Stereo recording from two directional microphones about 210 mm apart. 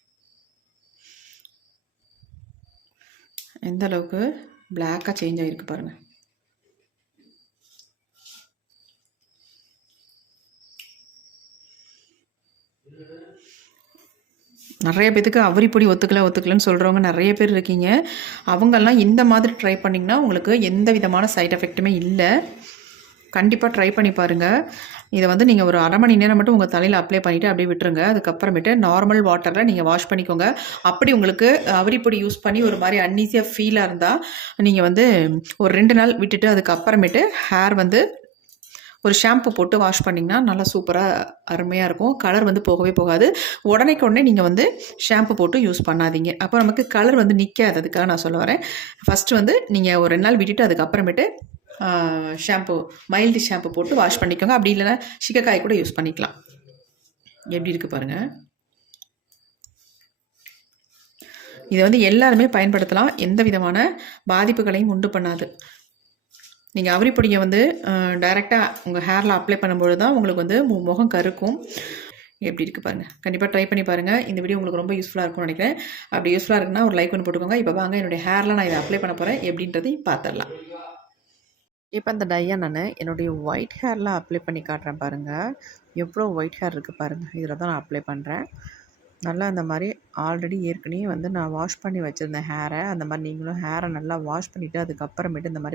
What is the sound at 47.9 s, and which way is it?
Speech, 55° right (ahead or behind).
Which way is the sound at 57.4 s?
50° right (ahead or behind).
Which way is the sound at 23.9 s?
55° right (ahead or behind).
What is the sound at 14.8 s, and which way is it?
A woman's voice, 55° right (ahead or behind).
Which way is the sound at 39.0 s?
55° right (ahead or behind).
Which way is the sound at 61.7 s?
55° right (ahead or behind).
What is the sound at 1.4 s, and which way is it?
Cricket, 40° right (ahead or behind).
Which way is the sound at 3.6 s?
50° right (ahead or behind).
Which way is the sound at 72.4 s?
50° right (ahead or behind).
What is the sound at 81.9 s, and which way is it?
Speech, 20° right (ahead or behind).